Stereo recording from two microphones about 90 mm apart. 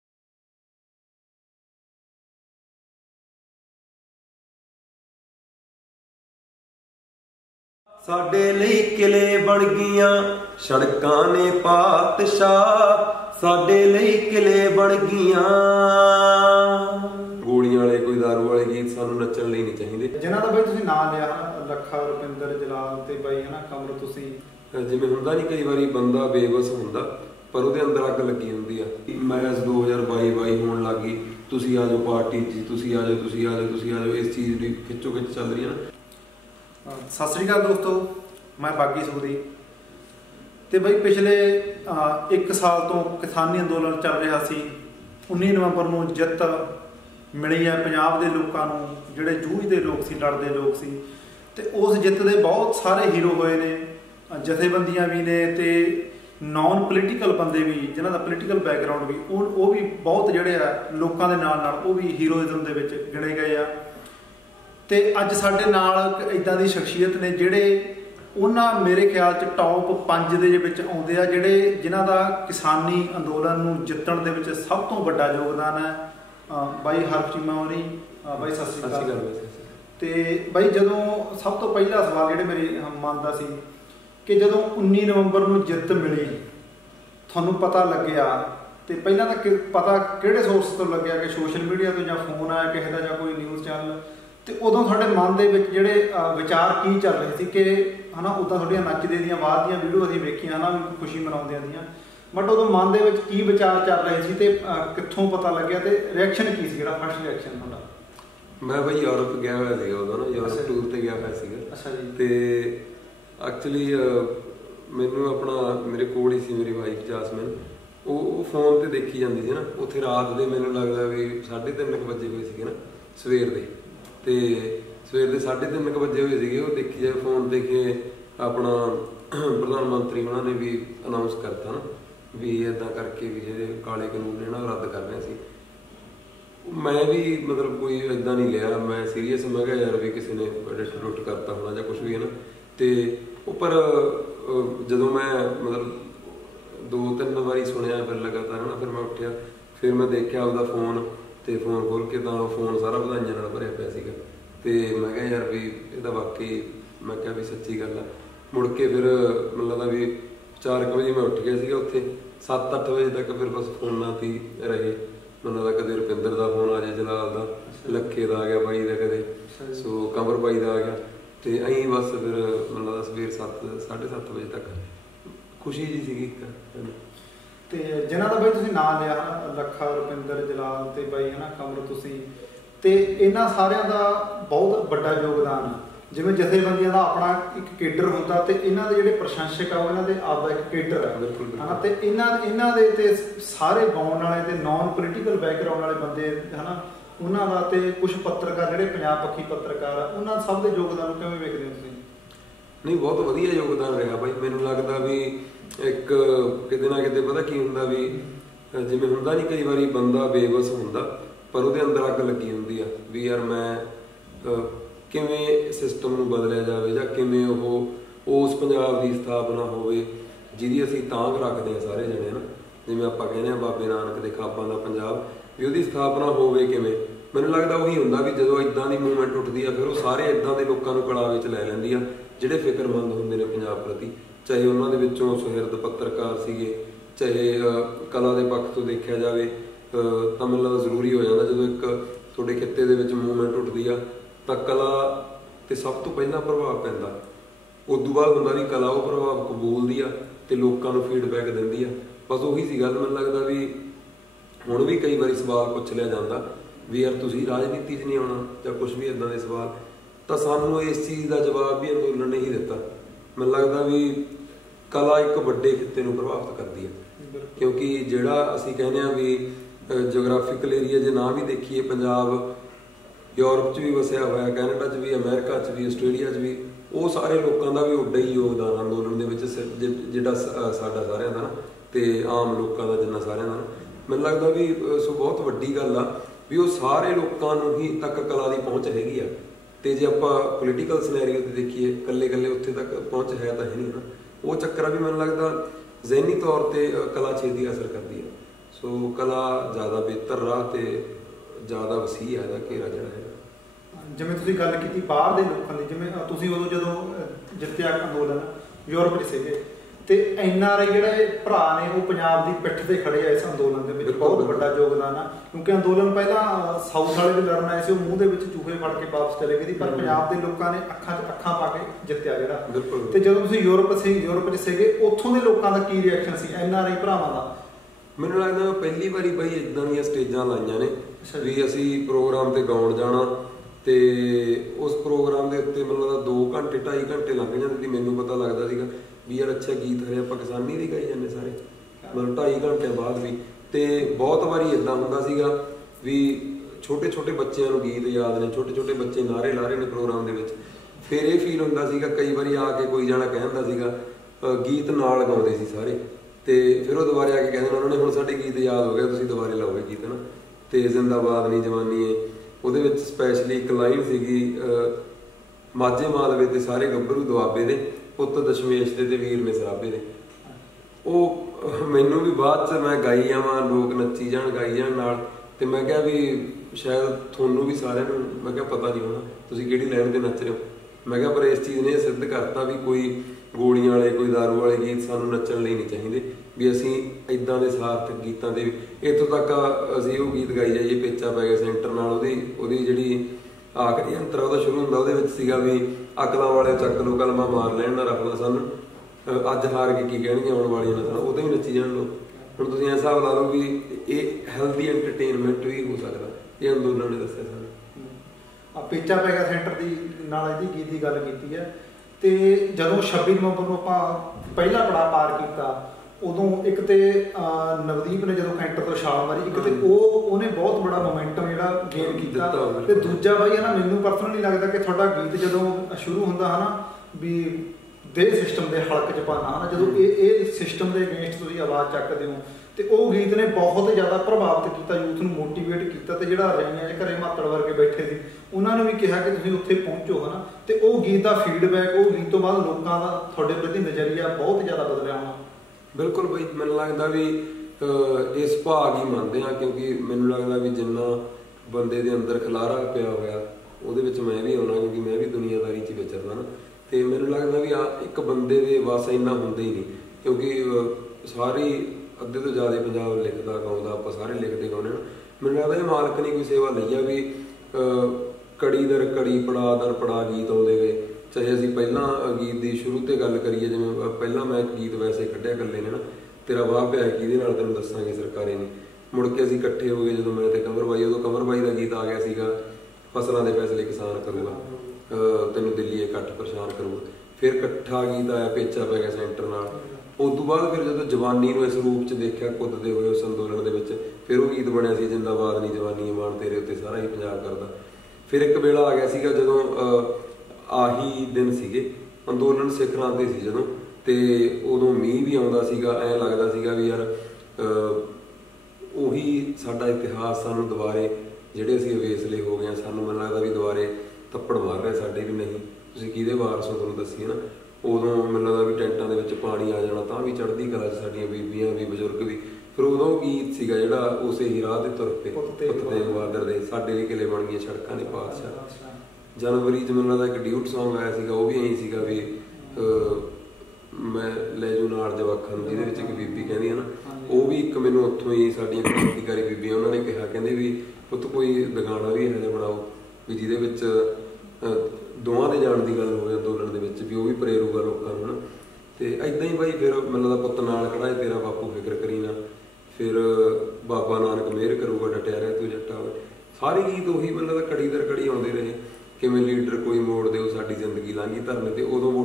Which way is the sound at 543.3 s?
10° right (ahead or behind).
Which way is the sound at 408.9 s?
10° left (ahead or behind).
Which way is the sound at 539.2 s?
10° right (ahead or behind).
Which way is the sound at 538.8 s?
15° left (ahead or behind).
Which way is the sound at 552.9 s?
10° right (ahead or behind).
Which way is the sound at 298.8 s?
10° right (ahead or behind).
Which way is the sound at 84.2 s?
15° left (ahead or behind).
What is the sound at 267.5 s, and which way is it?
A man's voice, 5° right (ahead or behind).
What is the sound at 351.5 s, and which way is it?
A man's voice, 5° right (ahead or behind).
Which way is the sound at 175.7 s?
10° right (ahead or behind).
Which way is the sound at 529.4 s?
10° right (ahead or behind).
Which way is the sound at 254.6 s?
10° right (ahead or behind).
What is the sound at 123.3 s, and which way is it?
A man's voice, 10° right (ahead or behind).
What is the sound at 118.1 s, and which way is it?
A man's voice, 10° right (ahead or behind).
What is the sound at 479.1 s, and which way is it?
A man's voice, 10° right (ahead or behind).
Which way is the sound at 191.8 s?
15° left (ahead or behind).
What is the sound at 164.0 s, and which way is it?
A man's voice, 10° right (ahead or behind).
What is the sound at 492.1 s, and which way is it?
A man's voice, 10° right (ahead or behind).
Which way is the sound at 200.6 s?
10° left (ahead or behind).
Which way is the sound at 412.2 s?
15° left (ahead or behind).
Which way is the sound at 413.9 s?
20° left (ahead or behind).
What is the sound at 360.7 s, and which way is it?
A man's voice, 5° right (ahead or behind).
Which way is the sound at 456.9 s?
10° right (ahead or behind).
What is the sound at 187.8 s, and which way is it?
A man's voice, 15° left (ahead or behind).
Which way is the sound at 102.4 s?
15° left (ahead or behind).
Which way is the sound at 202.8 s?
10° right (ahead or behind).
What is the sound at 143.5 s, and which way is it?
A man's voice, 10° right (ahead or behind).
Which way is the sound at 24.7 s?
10° right (ahead or behind).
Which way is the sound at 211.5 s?
10° right (ahead or behind).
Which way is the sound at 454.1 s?
10° right (ahead or behind).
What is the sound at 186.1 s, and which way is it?
A man's voice, 15° left (ahead or behind).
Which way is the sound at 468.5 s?
10° right (ahead or behind).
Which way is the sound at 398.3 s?
10° right (ahead or behind).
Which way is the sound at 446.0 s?
10° right (ahead or behind).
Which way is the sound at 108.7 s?
10° right (ahead or behind).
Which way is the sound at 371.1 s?
5° right (ahead or behind).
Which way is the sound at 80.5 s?
15° left (ahead or behind).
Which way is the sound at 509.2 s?
5° right (ahead or behind).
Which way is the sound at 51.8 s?
15° left (ahead or behind).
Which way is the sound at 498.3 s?
10° right (ahead or behind).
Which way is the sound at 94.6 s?
10° left (ahead or behind).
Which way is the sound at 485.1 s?
10° right (ahead or behind).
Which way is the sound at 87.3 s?
15° left (ahead or behind).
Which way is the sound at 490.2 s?
10° right (ahead or behind).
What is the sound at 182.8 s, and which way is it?
A man's voice, 15° left (ahead or behind).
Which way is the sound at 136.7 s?
10° right (ahead or behind).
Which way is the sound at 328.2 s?
5° right (ahead or behind).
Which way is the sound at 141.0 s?
10° right (ahead or behind).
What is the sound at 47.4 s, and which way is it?
A man's voice, 15° left (ahead or behind).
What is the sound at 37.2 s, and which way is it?
A man's voice, 15° left (ahead or behind).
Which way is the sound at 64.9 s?
15° left (ahead or behind).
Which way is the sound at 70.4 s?
15° left (ahead or behind).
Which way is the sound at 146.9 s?
15° right (ahead or behind).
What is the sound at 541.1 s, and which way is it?
A man's voice, 10° right (ahead or behind).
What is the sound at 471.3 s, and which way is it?
A man's voice, 10° right (ahead or behind).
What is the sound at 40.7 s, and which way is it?
A man's voice, 15° left (ahead or behind).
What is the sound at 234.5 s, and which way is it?
A man's voice, 10° right (ahead or behind).